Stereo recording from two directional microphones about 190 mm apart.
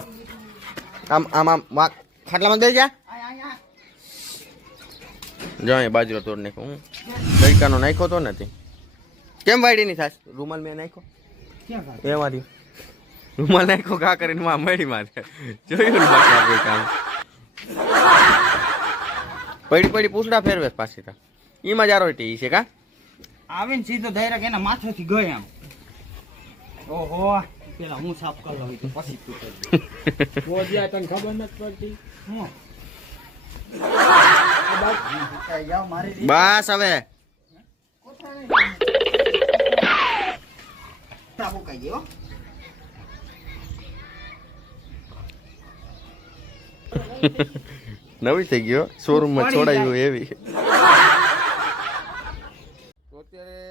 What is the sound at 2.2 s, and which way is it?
Speech, 35° right (ahead or behind).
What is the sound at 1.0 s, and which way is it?
Speech, 25° right (ahead or behind).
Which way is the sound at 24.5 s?
35° right (ahead or behind).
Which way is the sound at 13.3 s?
5° right (ahead or behind).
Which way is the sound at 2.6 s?
15° right (ahead or behind).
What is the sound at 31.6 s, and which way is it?
Speech, 35° left (ahead or behind).